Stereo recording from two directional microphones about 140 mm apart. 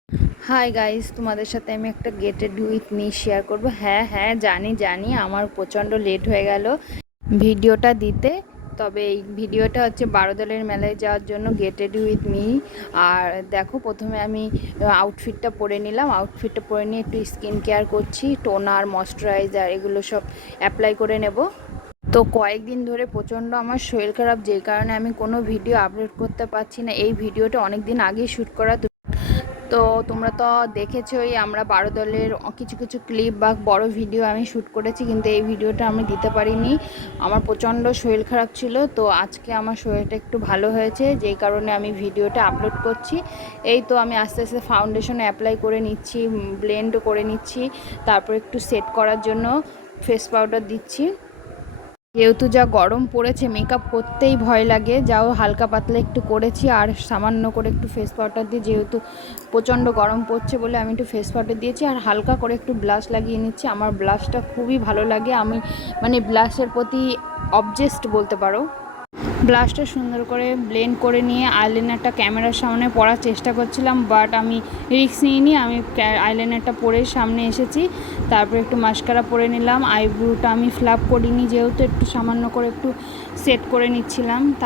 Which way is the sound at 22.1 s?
90° left.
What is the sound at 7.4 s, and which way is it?
A woman's voice, 90° left.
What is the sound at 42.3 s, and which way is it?
Speech, 55° left (ahead or behind).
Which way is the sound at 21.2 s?
60° left (ahead or behind).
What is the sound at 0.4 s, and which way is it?
A woman's voice, 85° left.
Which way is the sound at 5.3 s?
55° left (ahead or behind).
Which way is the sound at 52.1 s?
65° left (ahead or behind).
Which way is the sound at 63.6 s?
45° left (ahead or behind).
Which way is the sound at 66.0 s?
35° left (ahead or behind).